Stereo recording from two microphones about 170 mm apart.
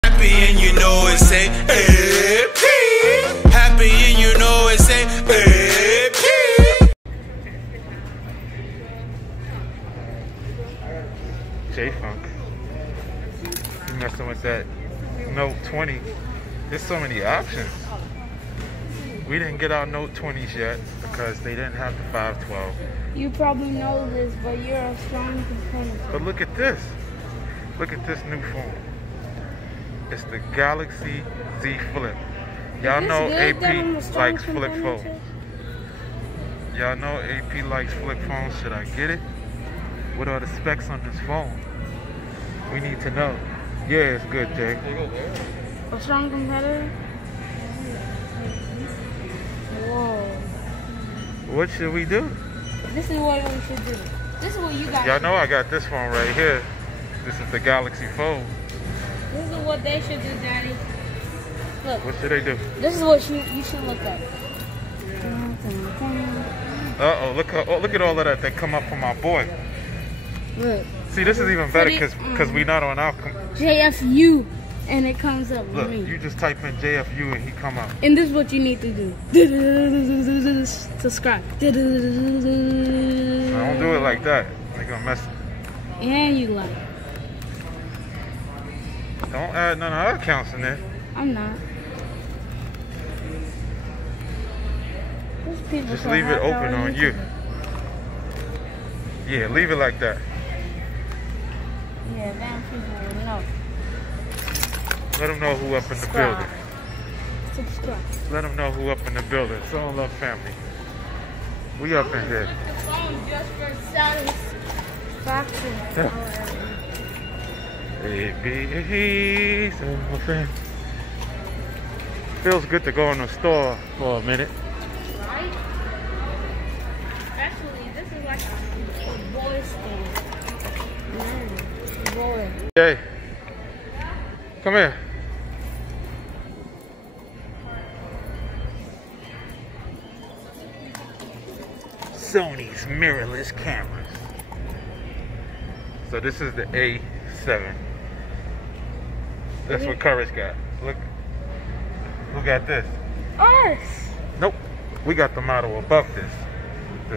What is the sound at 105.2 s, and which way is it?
Speech, 5° right (ahead or behind).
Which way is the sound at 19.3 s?
5° right (ahead or behind).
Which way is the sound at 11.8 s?
Centre (ahead or behind).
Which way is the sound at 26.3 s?
10° right (ahead or behind).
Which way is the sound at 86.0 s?
40° left (ahead or behind).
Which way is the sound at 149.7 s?
10° right (ahead or behind).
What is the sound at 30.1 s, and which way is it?
Speech, 10° right (ahead or behind).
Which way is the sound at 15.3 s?
10° right (ahead or behind).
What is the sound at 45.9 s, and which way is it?
A woman's voice, 30° left (ahead or behind).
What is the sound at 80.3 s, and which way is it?
A woman's voice, 45° left (ahead or behind).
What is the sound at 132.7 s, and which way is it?
Speech, 5° right (ahead or behind).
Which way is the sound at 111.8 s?
15° right (ahead or behind).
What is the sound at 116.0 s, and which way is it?
Speech, 40° left (ahead or behind).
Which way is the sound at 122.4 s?
15° right (ahead or behind).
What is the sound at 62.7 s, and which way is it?
Speech, 25° right (ahead or behind).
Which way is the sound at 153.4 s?
75° right (ahead or behind).